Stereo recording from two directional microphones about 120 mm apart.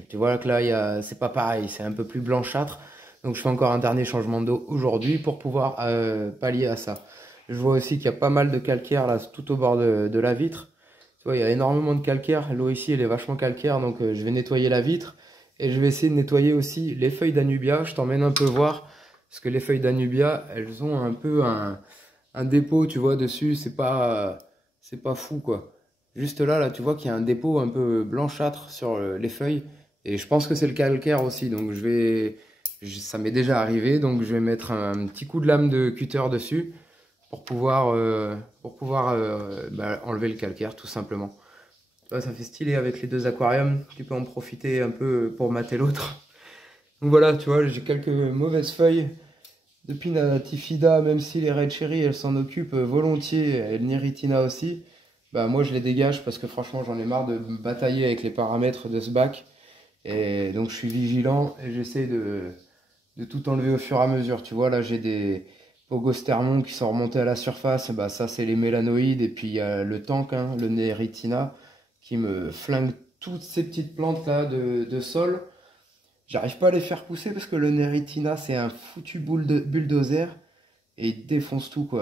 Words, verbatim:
Tu vois que là, c'est pas pareil, c'est un peu plus blanchâtre. Donc je fais encore un dernier changement d'eau aujourd'hui pour pouvoir euh, pallier à ça. Je vois aussi qu'il y a pas mal de calcaire là tout au bord de, de la vitre. Tu vois, il y a énormément de calcaire. L'eau ici, elle est vachement calcaire, donc euh, je vais nettoyer la vitre. Et je vais essayer de nettoyer aussi les feuilles d'Anubia. Je t'emmène un peu voir, parce que les feuilles d'Anubia, elles ont un peu un, un dépôt, tu vois, dessus. C'est pas, c'est pas fou, quoi. Juste là, là, tu vois qu'il y a un dépôt un peu blanchâtre sur les feuilles. Et je pense que c'est le calcaire aussi, donc je vais... Ça m'est déjà arrivé, donc je vais mettre un, un petit coup de lame de cutter dessus pour pouvoir, euh, pour pouvoir euh, bah, enlever le calcaire tout simplement. Ça fait stylé avec les deux aquariums, tu peux en profiter un peu pour mater l'autre. Donc voilà, tu vois, j'ai quelques mauvaises feuilles de Pinna tifida, même si les Red Cherry elles s'en occupent volontiers, et le Neritina aussi. Bah moi je les dégage parce que franchement j'en ai marre de batailler avec les paramètres de ce bac. Et donc je suis vigilant et j'essaie de... de tout enlever au fur et à mesure. Tu vois, là j'ai des Pogostermon qui sont remontés à la surface. Bah, ça c'est les mélanoïdes. Et puis il y a le tank, hein, le Neritina, qui me flingue toutes ces petites plantes là de, de sol. J'arrive pas à les faire pousser parce que le Neritina c'est un foutu bulldozer et il défonce tout, quoi.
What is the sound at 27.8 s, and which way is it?
Speech, 15° right (ahead or behind).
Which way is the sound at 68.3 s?
45° right (ahead or behind).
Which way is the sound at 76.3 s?
50° right (ahead or behind).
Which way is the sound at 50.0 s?
35° right (ahead or behind).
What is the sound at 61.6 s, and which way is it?
Speech, 15° right (ahead or behind).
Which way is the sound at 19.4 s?
15° right (ahead or behind).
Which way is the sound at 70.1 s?
30° right (ahead or behind).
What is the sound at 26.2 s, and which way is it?
Speech, centre (ahead or behind).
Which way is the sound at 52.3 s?
50° right (ahead or behind).